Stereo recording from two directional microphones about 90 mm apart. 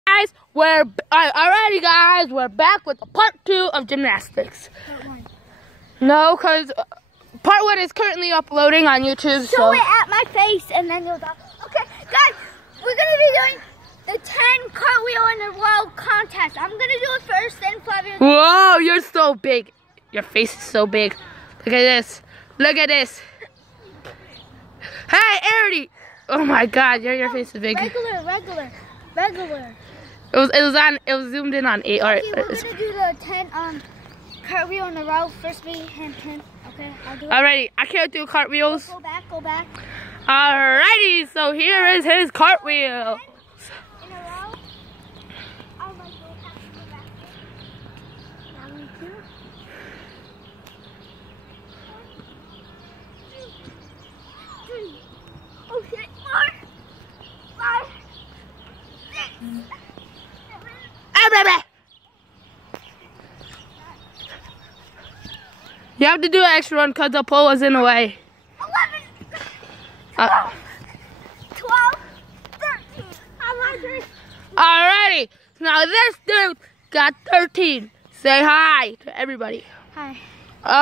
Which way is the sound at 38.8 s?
35° left (ahead or behind).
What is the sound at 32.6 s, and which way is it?
Speech, 35° left (ahead or behind).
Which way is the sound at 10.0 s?
65° left (ahead or behind).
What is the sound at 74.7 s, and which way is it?
Speech, centre (ahead or behind).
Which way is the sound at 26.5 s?
Centre (ahead or behind).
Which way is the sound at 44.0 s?
20° left (ahead or behind).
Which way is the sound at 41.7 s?
25° left (ahead or behind).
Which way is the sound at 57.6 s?
20° right (ahead or behind).